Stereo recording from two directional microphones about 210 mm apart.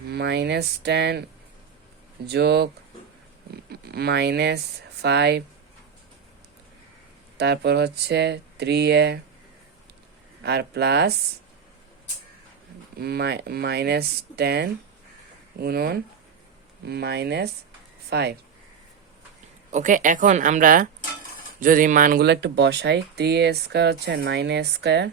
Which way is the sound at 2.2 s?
50° right (ahead or behind).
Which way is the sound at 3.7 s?
50° right (ahead or behind).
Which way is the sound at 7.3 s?
55° right (ahead or behind).